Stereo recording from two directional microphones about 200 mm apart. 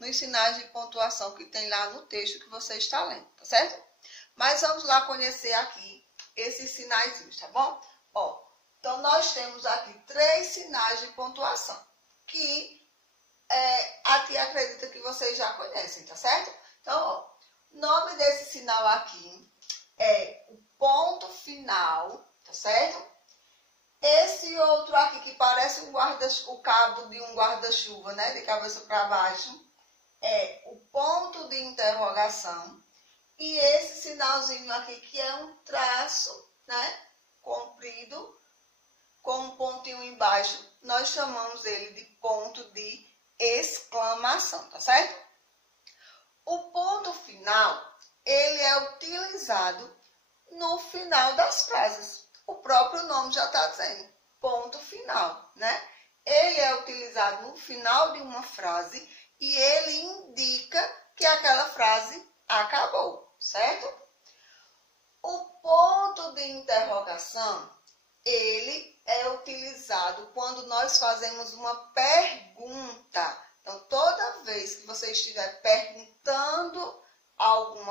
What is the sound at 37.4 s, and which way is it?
A woman's voice, 10° right (ahead or behind).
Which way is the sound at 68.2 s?
20° left (ahead or behind).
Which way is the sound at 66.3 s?
20° left (ahead or behind).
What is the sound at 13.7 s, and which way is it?
Speech, 15° right (ahead or behind).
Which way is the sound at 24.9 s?
15° right (ahead or behind).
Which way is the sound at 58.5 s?
10° left (ahead or behind).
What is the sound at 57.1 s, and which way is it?
Speech, 10° left (ahead or behind).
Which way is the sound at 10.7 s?
15° right (ahead or behind).